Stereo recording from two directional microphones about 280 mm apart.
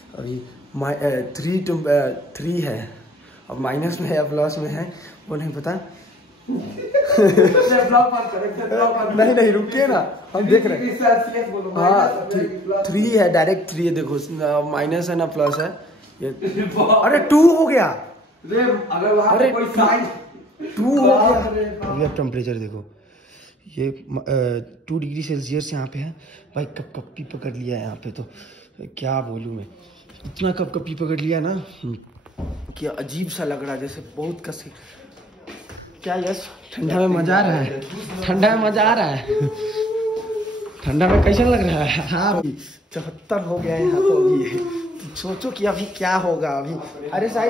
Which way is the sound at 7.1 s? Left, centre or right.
Centre.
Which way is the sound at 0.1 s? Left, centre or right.
Centre.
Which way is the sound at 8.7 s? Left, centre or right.
Centre.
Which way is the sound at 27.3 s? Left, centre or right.
Right.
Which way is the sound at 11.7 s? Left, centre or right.
Centre.